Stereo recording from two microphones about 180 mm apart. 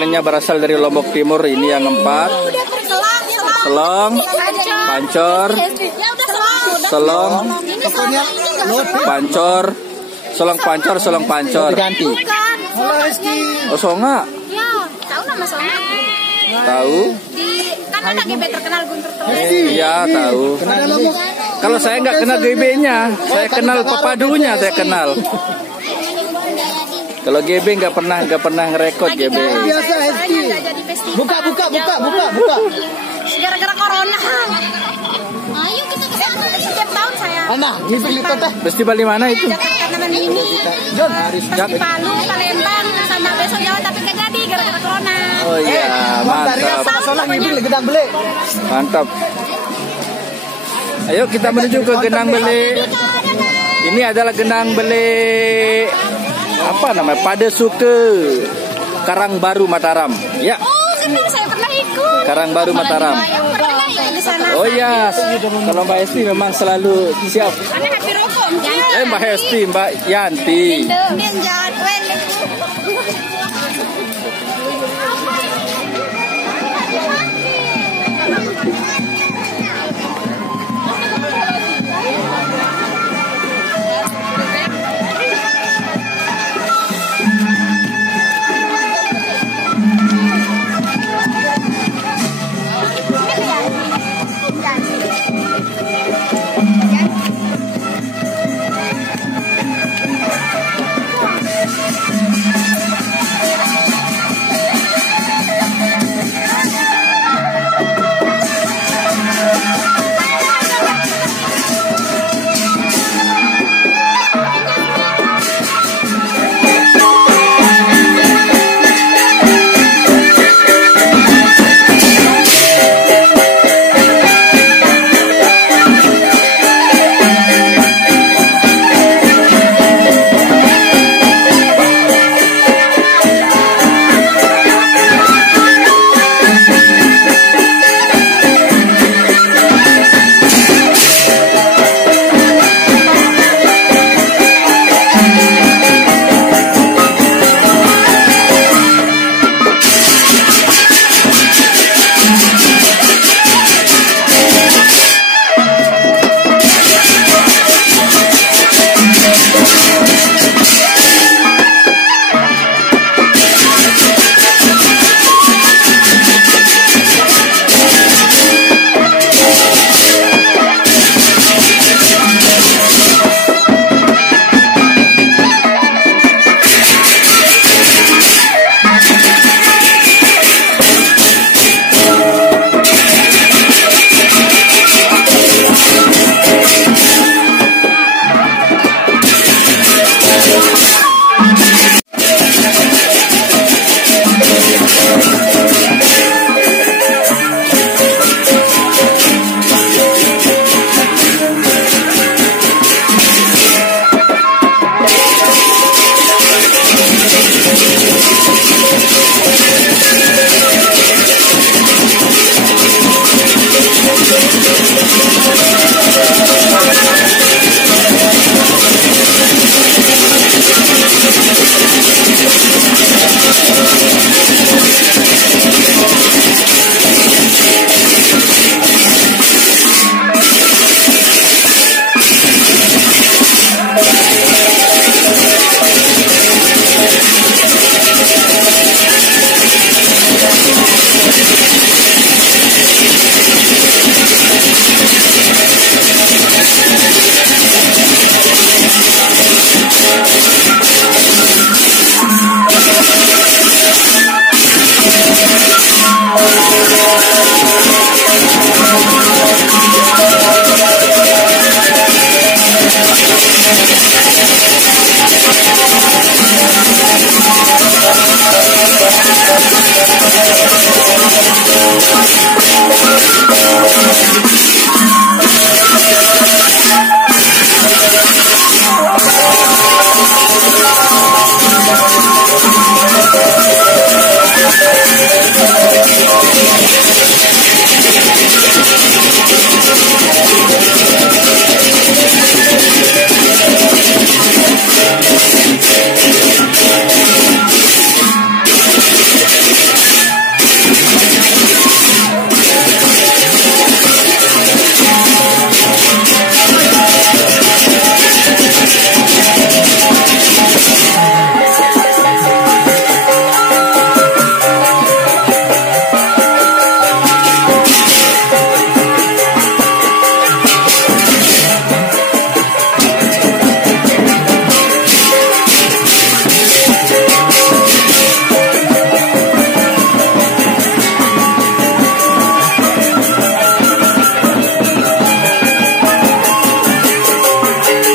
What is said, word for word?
Berasal dari Lombok Timur, ini yang empat. Selong, pancor, selong, pancor, selong pancor, selong pancor. Oh, songa. Tahu nama songa? Tahu? Kan ada G B terkenal Guntur Tosi. Iya, tahu. Kalau saya nggak kenal G B-nya, saya kenal pepadunya, saya kenal. Kalau G B nggak pernah nggak pernah ngerekod G B. Biasa S D. Buka buka buka buka buka. Gara-gara corona. Ayo kita ke sana setiap tahun saya. Mana? Itu teh. Festival di mana itu? Jakarta namanya ini. Jon, di Palu, Palembang, sama besok Jawa tapi nggak jadi gara-gara corona. Oh iya, mantap. Soalnya ngibul gedang beli. Mantap. Ayo kita menuju ke Gendang Beli. Ini adalah Gendang Beli apa namanya? Padesuke Karangbaru Mataram. Ya. Oh, kan saya pernah ikut. Karangbaru Mataram. Oh iya, kalau Mbak Hesti memang selalu siap. Eh Mbak Hesti, Mbak Yanti.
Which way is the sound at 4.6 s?
10° right (ahead or behind).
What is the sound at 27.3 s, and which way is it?
Speech, 5° right (ahead or behind).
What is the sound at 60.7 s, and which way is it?
Chatter, 40° right (ahead or behind).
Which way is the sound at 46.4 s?
10° right (ahead or behind).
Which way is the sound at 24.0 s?
Centre (ahead or behind).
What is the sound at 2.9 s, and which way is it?
Children playing, 15° right (ahead or behind).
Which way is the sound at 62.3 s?
10° right (ahead or behind).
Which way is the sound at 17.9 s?
10° right (ahead or behind).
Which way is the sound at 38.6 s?
5° right (ahead or behind).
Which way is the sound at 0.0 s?
5° right (ahead or behind).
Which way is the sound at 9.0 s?
10° right (ahead or behind).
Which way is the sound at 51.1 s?
Centre (ahead or behind).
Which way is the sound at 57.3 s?
10° right (ahead or behind).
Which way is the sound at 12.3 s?
10° right (ahead or behind).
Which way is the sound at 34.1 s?
15° right (ahead or behind).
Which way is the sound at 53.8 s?
5° right (ahead or behind).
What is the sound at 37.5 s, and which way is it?
A woman's voice, 30° left (ahead or behind).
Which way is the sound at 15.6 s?
10° left (ahead or behind).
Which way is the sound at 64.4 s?
10° right (ahead or behind).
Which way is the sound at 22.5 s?
Centre (ahead or behind).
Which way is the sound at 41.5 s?
10° right (ahead or behind).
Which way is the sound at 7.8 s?
25° right (ahead or behind).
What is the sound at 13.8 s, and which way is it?
Children playing, 5° right (ahead or behind).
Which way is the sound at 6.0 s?
25° right (ahead or behind).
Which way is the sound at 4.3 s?
20° right (ahead or behind).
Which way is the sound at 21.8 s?
5° right (ahead or behind).